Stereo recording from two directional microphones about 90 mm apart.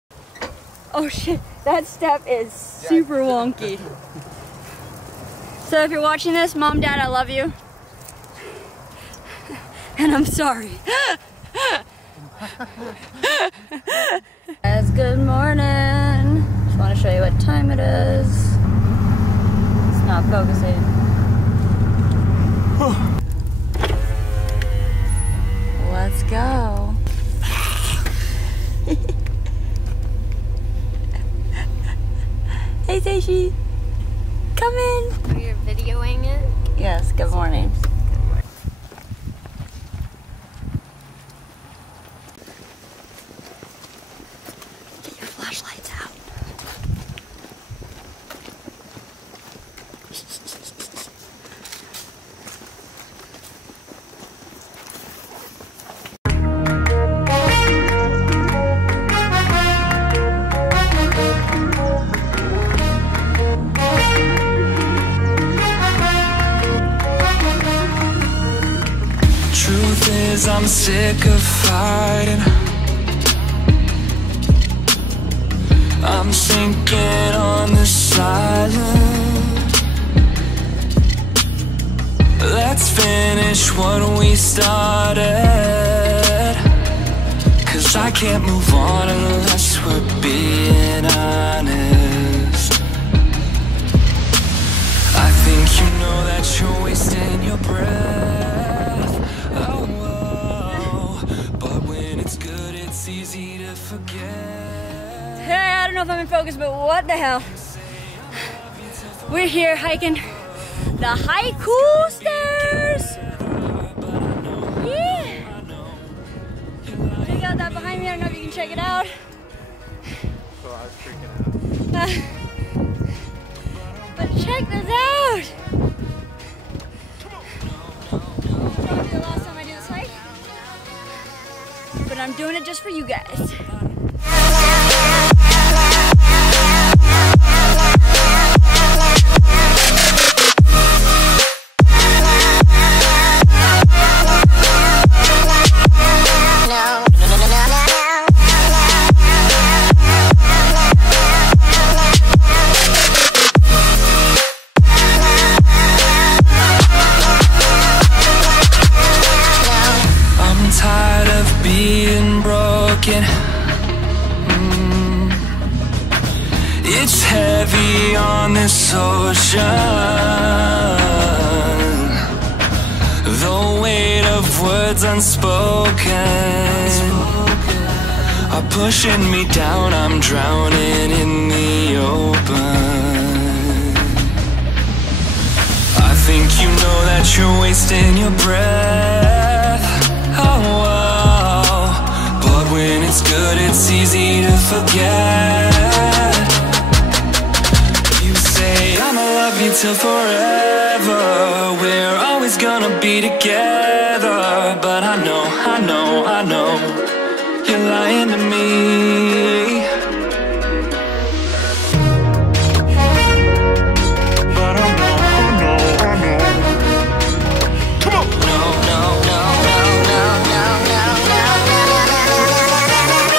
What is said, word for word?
Oh shit, that step is super wonky. So if you're watching this, Mom, Dad, I love you. And I'm sorry. Guys, good morning. Just want to show you what time it is. It's not focusing. Let's go. Hey, Seishi. Come in. Oh, you're videoing it? Yes, good morning. Get your flashlights out. I'm sick of fighting. I'm sinking on the silence. Let's finish what we started, 'cause I can't move on unless we're being honest. I think you know that you're wasting your breath. It's easy to forget. Hey, I don't know if I'm in focus, but what the hell? We're here hiking the Haiku Stairs. Yeah. Check out that behind me. I don't know if you can check it out. Oh, I was freaking out. Uh, but check this out. It'll be the last time I do this hike. But I'm doing it just for you guys. Mm. It's heavy on this ocean, the weight of words unspoken are pushing me down. I'm drowning in the open. I think you know that you're wasting your breath. Oh, oh. When it's good, it's easy to forget. You say I'ma love you till forever. We're always gonna be together. But I know, I know, I know you're lying to me. But I know, I know, I know. Come on! No, no, no, no, no, no, no, no.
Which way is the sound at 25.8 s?
Centre (ahead or behind).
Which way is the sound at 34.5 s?
10° right (ahead or behind).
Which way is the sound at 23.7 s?
Centre (ahead or behind).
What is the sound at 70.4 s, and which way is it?
Music, centre (ahead or behind).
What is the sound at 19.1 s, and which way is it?
Vehicle, 40° left (ahead or behind).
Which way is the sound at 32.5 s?
5° right (ahead or behind).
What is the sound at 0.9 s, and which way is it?
Speech, 5° left (ahead or behind).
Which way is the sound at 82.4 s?
Centre (ahead or behind).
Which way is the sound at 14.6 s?
5° left (ahead or behind).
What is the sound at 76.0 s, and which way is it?
Music, centre (ahead or behind).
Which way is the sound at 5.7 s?
Centre (ahead or behind).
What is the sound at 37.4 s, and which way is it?
Music, 15° right (ahead or behind).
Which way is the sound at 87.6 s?
Centre (ahead or behind).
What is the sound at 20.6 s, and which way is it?
Speech, 40° left (ahead or behind).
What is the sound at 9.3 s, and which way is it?
A woman's voice, centre (ahead or behind).